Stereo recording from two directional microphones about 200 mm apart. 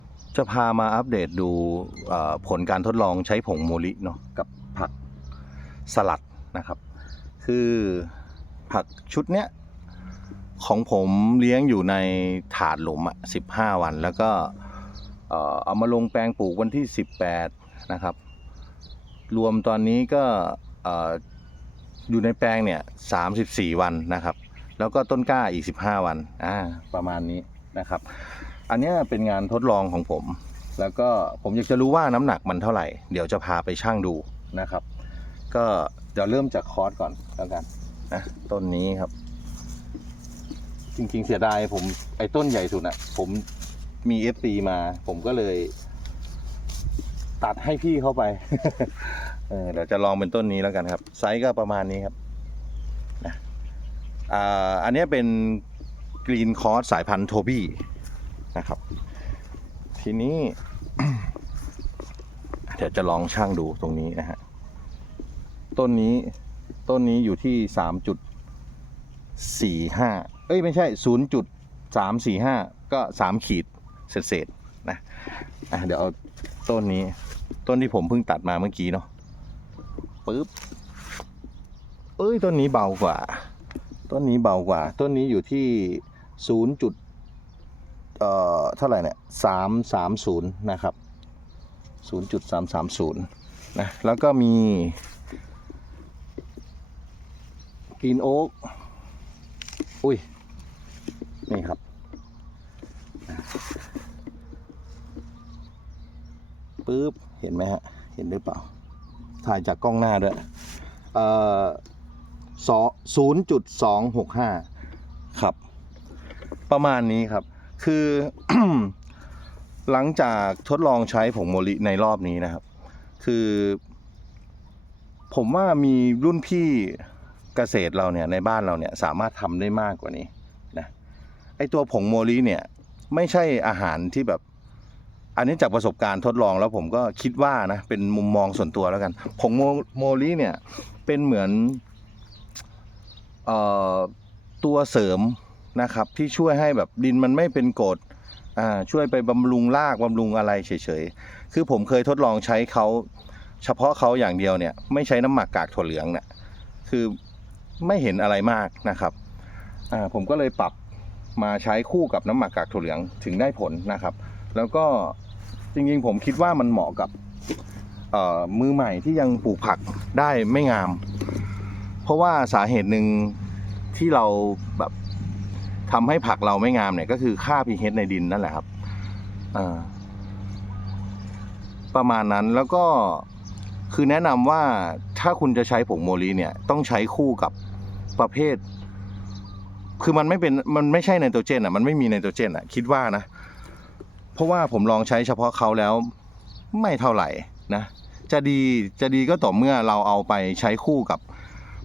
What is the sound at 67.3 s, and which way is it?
Speech, 10° right (ahead or behind).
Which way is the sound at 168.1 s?
5° left (ahead or behind).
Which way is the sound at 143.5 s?
5° left (ahead or behind).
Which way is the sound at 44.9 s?
20° left (ahead or behind).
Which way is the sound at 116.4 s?
Centre (ahead or behind).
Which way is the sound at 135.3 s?
Centre (ahead or behind).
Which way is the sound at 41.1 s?
5° left (ahead or behind).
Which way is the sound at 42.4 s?
15° left (ahead or behind).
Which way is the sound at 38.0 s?
15° right (ahead or behind).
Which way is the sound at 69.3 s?
15° right (ahead or behind).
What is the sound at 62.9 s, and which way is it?
Speech, 5° right (ahead or behind).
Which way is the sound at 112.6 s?
25° right (ahead or behind).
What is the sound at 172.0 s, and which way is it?
Speech, 5° left (ahead or behind).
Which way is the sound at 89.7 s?
Centre (ahead or behind).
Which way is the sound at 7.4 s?
10° left (ahead or behind).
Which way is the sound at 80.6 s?
20° left (ahead or behind).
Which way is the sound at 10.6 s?
Centre (ahead or behind).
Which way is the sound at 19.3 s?
10° left (ahead or behind).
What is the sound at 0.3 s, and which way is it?
Speech, 5° left (ahead or behind).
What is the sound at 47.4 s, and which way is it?
Speech, 10° left (ahead or behind).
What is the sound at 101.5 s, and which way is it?
Speech, 10° right (ahead or behind).